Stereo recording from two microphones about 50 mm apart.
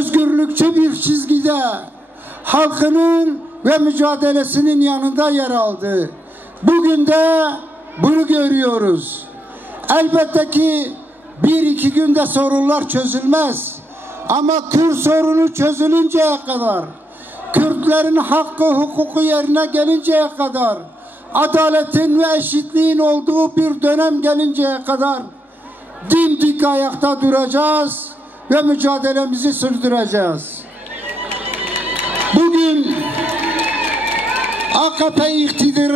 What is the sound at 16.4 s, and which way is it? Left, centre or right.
A man's voice, right.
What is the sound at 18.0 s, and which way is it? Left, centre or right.
A man's voice, right.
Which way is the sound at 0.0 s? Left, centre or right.
Right.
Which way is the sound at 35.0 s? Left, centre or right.
Right.